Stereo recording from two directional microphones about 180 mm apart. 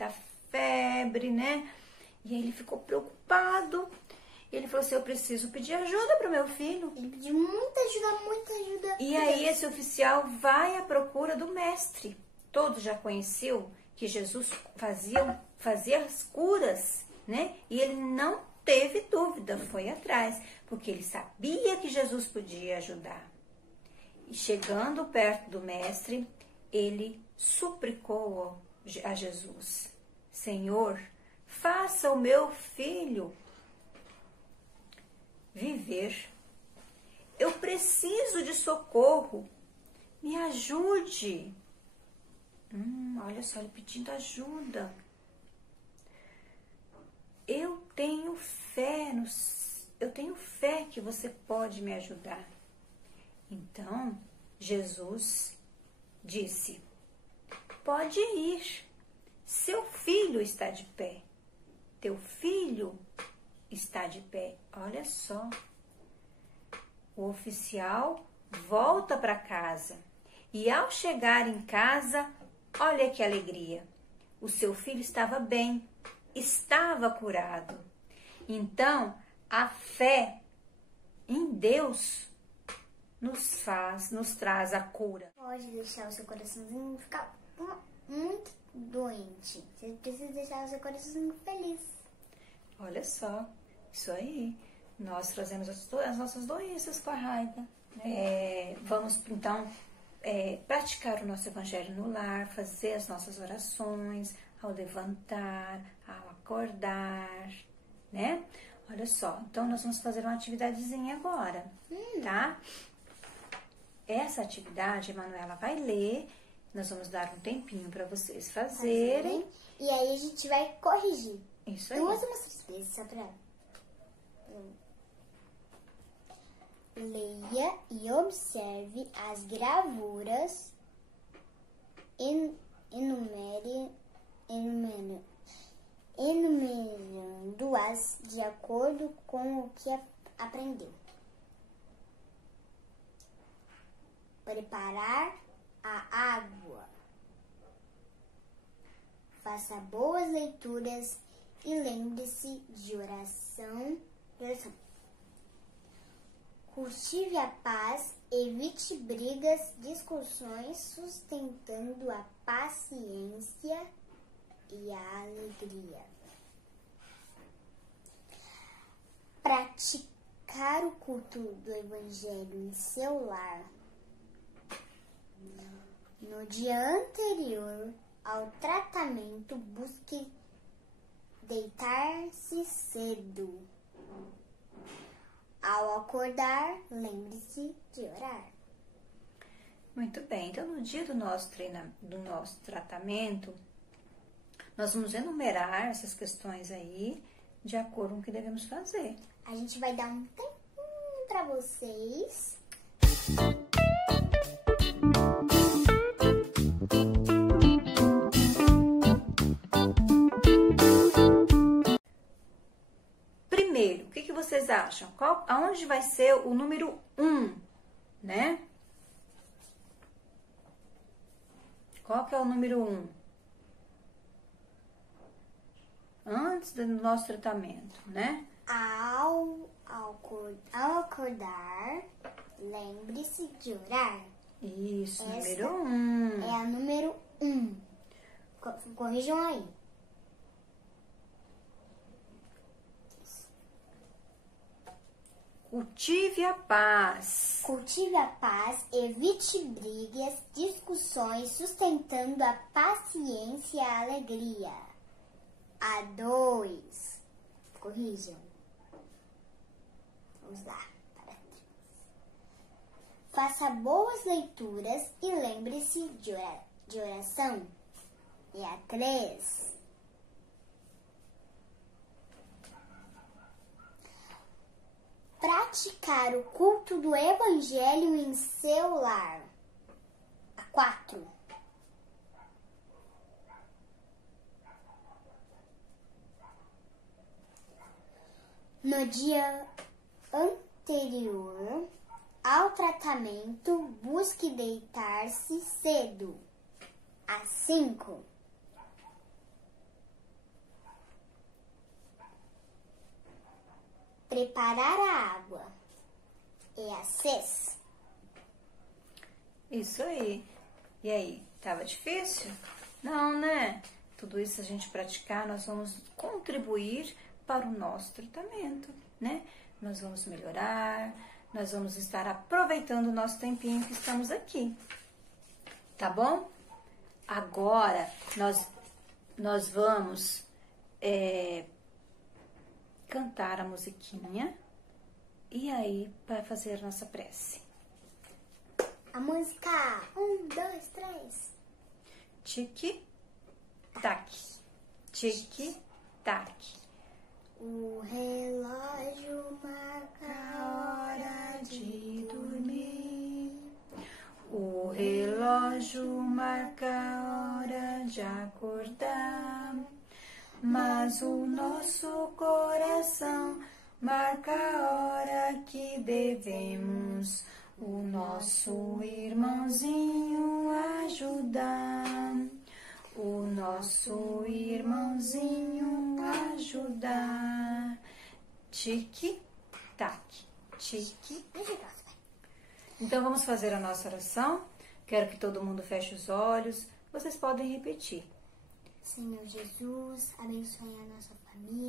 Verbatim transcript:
muita febre, né? E aí ele ficou preocupado. E ele falou assim, eu preciso pedir ajuda pro meu filho. Ele pediu muita ajuda, muita ajuda. E aí esse oficial vai à procura do mestre. Todos já conheciam que Jesus fazia, fazia as curas, né? E ele não teve dúvida, foi atrás, porque ele sabia que Jesus podia ajudar. E chegando perto do mestre, ele suplicou a Jesus, Senhor, faça o meu filho viver. Eu preciso de socorro. Me ajude. Hum, olha só, ele pedindo ajuda. Eu tenho fé, no, eu tenho fé que você pode me ajudar. Então, Jesus disse, pode ir. Seu filho está de pé. Teu filho está de pé. Olha só. O oficial volta para casa. E ao chegar em casa, olha que alegria. O seu filho estava bem, estava curado. Então, a fé em Deus nos faz, nos traz a cura. Pode deixar o seu coraçãozinho ficar muito doente. Você precisa deixar o seu coraçãozinho feliz. Olha só, isso aí. Nós trazemos as, as nossas doenças com a raiva. É, vamos, então, é, praticar o nosso evangelho no lar, fazer as nossas orações, ao levantar, ao acordar, né? Olha só, então nós vamos fazer uma atividadezinha agora, hum. tá? Essa atividade, Manuela vai ler, nós vamos dar um tempinho para vocês fazerem. E aí a gente vai corrigir. Isso aí. Duas ou três vezes, só pra... Leia e observe as gravuras, en, enumere, enumere, enumerando-as de acordo com o que aprendeu. Preparar a água. Faça boas leituras e lembre-se de oração. oração. Cultive a paz, evite brigas, discussões, sustentando a paciência e a alegria. Praticar o culto do Evangelho em seu lar. No dia anterior ao tratamento, busque deitar-se cedo. Ao acordar, lembre-se de orar. Muito bem, então no dia do nosso, treina, do nosso tratamento, nós vamos enumerar essas questões aí de acordo com o que devemos fazer. A gente vai dar um tempinho para vocês. Primeiro, o que, que vocês acham? Qual, aonde vai ser o número um, né? Qual que é o número um? Antes do nosso tratamento, né? Ao, ao, ao acordar, lembre-se de orar. Isso, essa número um. É a número um. Corrijam aí. Cultive a paz. Cultive a paz, evite brigas, discussões, sustentando a paciência e a alegria. A dois. Corrijam. Vamos lá. Para trás. Faça boas leituras e lembre-se de, ora, de oração. E a três. Praticar o culto do Evangelho em seu lar. A quatro. No dia anterior ao tratamento, busque deitar-se cedo. A cinco. Preparar a água. É a seis. Isso aí. E aí, tava difícil? Não, né? Tudo isso a gente praticar, nós vamos contribuir para o nosso tratamento, né? Nós vamos melhorar, nós vamos estar aproveitando o nosso tempinho que estamos aqui. Tá bom? Agora, nós, nós vamos... É, cantar a musiquinha e aí para fazer nossa prece. A música, um, dois, três. Tic tac, tic tac. O relógio marca a hora de dormir. O relógio marca a hora de acordar. Mas o nosso coração marca a hora que devemos o nosso irmãozinho ajudar. O nosso irmãozinho ajudar. Tic-tac, tic. Então vamos fazer a nossa oração. Quero que todo mundo feche os olhos. Vocês podem repetir. Senhor Jesus, abençoe a nossa família.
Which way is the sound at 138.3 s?
20° right (ahead or behind).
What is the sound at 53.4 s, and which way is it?
Speech, 5° left (ahead or behind).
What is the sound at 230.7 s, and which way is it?
A woman's voice, 20° right (ahead or behind).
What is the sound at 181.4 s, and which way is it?
A woman's voice, 15° right (ahead or behind).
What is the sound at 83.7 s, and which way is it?
A woman's voice, 10° left (ahead or behind).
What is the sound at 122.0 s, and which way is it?
A child's voice, 20° right (ahead or behind).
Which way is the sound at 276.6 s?
20° right (ahead or behind).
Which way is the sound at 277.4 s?
20° right (ahead or behind).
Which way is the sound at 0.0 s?
Centre (ahead or behind).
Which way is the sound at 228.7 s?
20° right (ahead or behind).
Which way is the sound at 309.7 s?
Centre (ahead or behind).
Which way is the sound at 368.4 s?
Centre (ahead or behind).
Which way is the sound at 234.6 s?
Centre (ahead or behind).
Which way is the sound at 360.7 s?
Centre (ahead or behind).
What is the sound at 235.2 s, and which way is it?
A child's voice, 20° right (ahead or behind).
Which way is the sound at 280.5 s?
20° right (ahead or behind).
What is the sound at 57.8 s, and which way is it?
A woman's voice, 5° left (ahead or behind).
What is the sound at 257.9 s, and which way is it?
A woman's voice, 15° right (ahead or behind).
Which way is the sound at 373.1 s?
Centre (ahead or behind).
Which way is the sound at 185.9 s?
20° right (ahead or behind).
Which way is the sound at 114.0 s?
Centre (ahead or behind).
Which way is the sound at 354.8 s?
Centre (ahead or behind).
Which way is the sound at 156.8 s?
20° right (ahead or behind).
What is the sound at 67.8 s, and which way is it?
Speech, centre (ahead or behind).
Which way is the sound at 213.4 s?
Centre (ahead or behind).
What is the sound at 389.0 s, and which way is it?
A woman's voice, 20° right (ahead or behind).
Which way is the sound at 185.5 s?
20° right (ahead or behind).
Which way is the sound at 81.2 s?
5° left (ahead or behind).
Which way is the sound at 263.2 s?
20° right (ahead or behind).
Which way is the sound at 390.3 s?
20° right (ahead or behind).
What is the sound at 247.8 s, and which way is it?
A woman's voice, 25° right (ahead or behind).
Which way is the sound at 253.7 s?
25° right (ahead or behind).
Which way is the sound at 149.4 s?
20° right (ahead or behind).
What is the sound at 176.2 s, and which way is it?
A woman's voice, 15° right (ahead or behind).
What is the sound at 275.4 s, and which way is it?
A woman's voice, 20° right (ahead or behind).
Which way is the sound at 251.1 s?
25° right (ahead or behind).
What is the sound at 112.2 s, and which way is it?
A woman's voice, centre (ahead or behind).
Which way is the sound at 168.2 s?
20° right (ahead or behind).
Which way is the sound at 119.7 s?
20° right (ahead or behind).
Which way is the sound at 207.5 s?
Centre (ahead or behind).